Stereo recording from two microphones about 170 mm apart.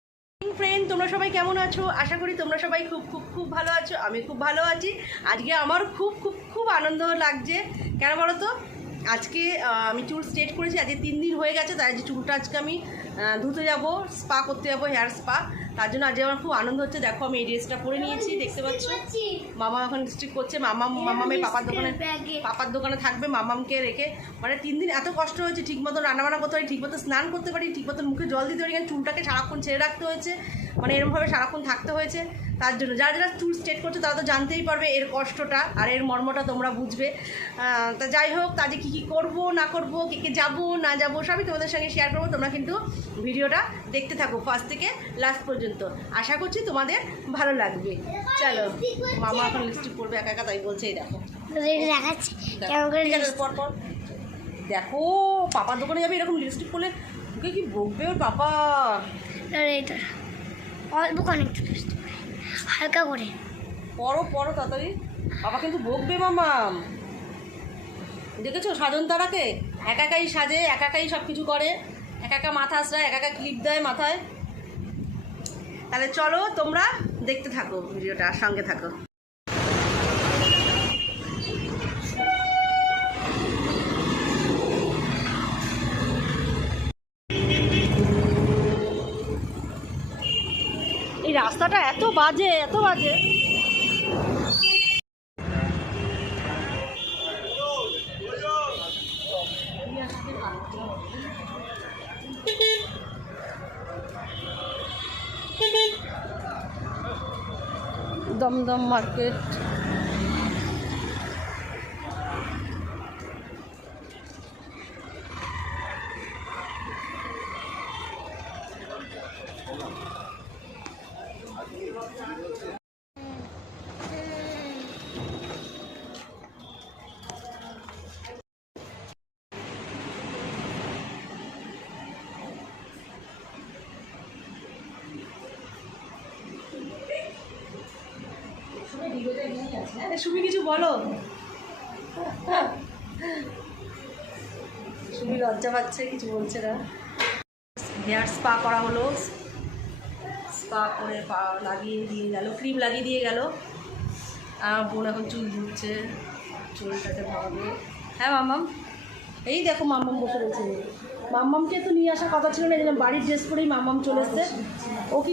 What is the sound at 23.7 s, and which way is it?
A woman's voice, 15° right (ahead or behind).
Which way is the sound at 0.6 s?
20° right (ahead or behind).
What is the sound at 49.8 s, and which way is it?
A woman's voice, 25° right (ahead or behind).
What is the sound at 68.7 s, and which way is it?
A woman's voice, 20° right (ahead or behind).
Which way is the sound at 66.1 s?
15° right (ahead or behind).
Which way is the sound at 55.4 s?
10° right (ahead or behind).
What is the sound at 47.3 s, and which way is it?
A woman's voice, 25° right (ahead or behind).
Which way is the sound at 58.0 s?
15° right (ahead or behind).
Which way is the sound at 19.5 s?
25° right (ahead or behind).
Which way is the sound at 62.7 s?
5° right (ahead or behind).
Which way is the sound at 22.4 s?
25° right (ahead or behind).